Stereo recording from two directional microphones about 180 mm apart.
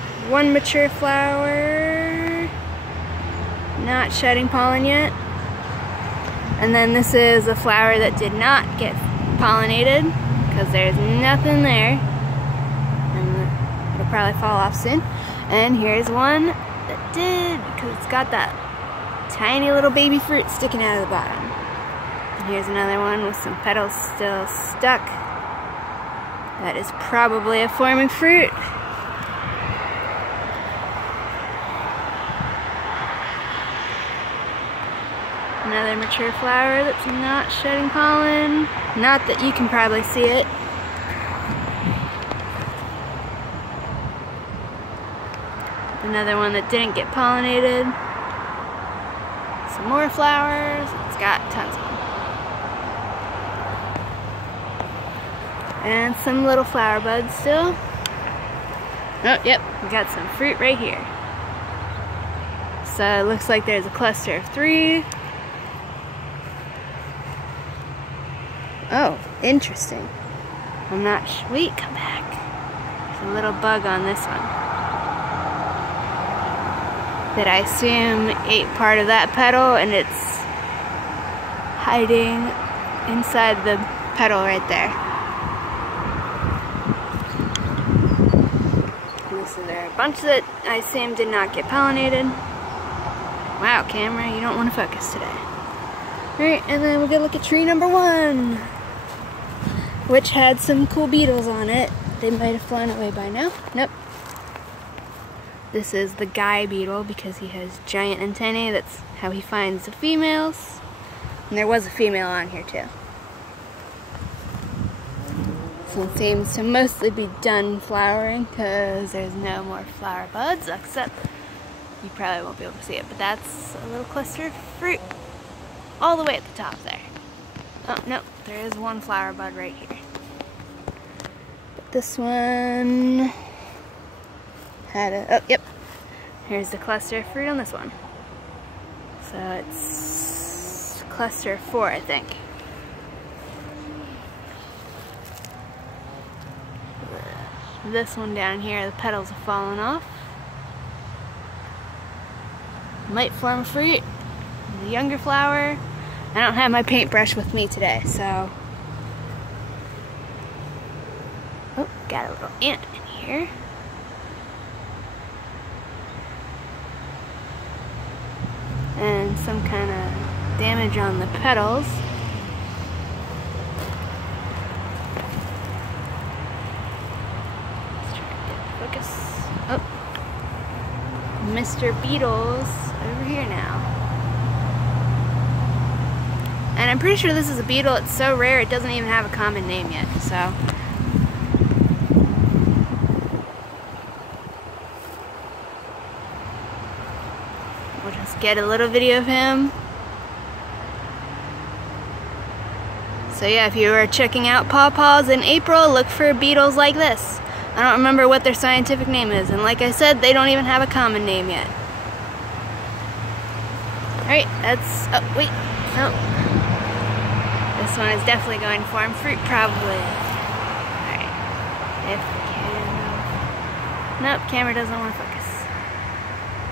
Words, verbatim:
One mature flower, not shedding pollen yet. And then this is a flower that did not get pollinated because there's nothing there. And it'll probably fall off soon. And here's one that did, because it's got that tiny little baby fruit sticking out of the bottom. And here's another one with some petals still stuck. That is probably a forming fruit. Another mature flower that's not shedding pollen. Not that you can probably see it. Another one that didn't get pollinated. Some more flowers. It's got tons of them. And some little flower buds still. Oh, yep, we got some fruit right here. So it looks like there's a cluster of three. Oh, interesting. I'm not sh- wait, come back. There's a little bug on this one that I assume ate part of that petal, and it's hiding inside the petal right there. And so there are a bunch that I assume did not get pollinated. Wow, camera, you don't want to focus today. Alright, and then we're gonna look at tree number one, which had some cool beetles on it. They might have flown away by now. Nope. This is the guy beetle because he has giant antennae. That's how he finds the females. And there was a female on here too. This one seems to mostly be done flowering because there's no more flower buds, except you probably won't be able to see it, but that's a little cluster of fruit all the way at the top there. Oh, no, there is one flower bud right here. But this one had a, oh, yep. Here's the cluster of fruit on this one. So it's cluster four, I think. This one down here, the petals have fallen off. Might form a fruit. The younger flower. I don't have my paintbrush with me today, so. Oh, got a little ant in here. And some kind of damage on the petals. Let's try to get focus. Oh, Mister Beetles over here now. And I'm pretty sure this is a beetle. It's so rare it doesn't even have a common name yet. So. We'll just get a little video of him. So yeah, if you were checking out pawpaws in April, look for beetles like this. I don't remember what their scientific name is, and like I said, they don't even have a common name yet. Alright, that's, oh wait, no. This one is definitely going to form fruit, probably. Alright, if the camera, nope, camera doesn't want to focus.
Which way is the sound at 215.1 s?
15° left (ahead or behind).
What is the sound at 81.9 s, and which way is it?
Speech, centre (ahead or behind).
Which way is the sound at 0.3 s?
5° left (ahead or behind).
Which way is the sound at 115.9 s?
25° left (ahead or behind).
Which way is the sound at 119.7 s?
Centre (ahead or behind).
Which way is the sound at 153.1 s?
20° left (ahead or behind).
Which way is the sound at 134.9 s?
15° left (ahead or behind).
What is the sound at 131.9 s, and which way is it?
Female singing, 20° left (ahead or behind).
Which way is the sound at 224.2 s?
5° left (ahead or behind).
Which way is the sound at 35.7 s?
10° left (ahead or behind).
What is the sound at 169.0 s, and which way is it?
Speech, 10° left (ahead or behind).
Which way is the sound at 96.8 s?
30° left (ahead or behind).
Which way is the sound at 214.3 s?
5° left (ahead or behind).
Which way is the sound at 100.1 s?
25° left (ahead or behind).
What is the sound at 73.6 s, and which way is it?
Speech, 5° left (ahead or behind).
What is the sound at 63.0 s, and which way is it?
Speech, 10° left (ahead or behind).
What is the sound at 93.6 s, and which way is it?
Speech, 5° left (ahead or behind).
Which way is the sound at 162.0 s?
5° left (ahead or behind).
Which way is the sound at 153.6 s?
30° left (ahead or behind).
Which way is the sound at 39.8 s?
10° left (ahead or behind).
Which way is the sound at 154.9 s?
5° left (ahead or behind).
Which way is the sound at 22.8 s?
5° left (ahead or behind).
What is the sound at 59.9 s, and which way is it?
Speech, 10° left (ahead or behind).